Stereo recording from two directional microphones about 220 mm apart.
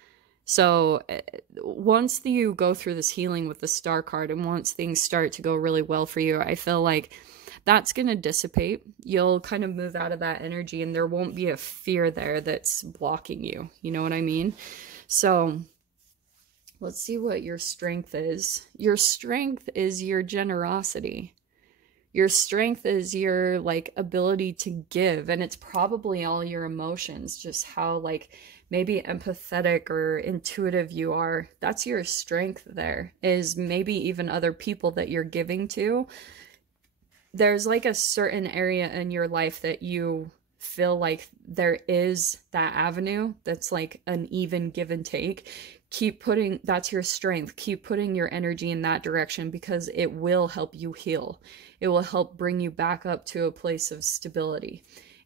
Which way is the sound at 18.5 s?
45° right (ahead or behind).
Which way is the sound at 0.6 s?
50° right (ahead or behind).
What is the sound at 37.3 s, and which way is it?
Speech, 50° right (ahead or behind).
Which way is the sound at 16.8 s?
45° right (ahead or behind).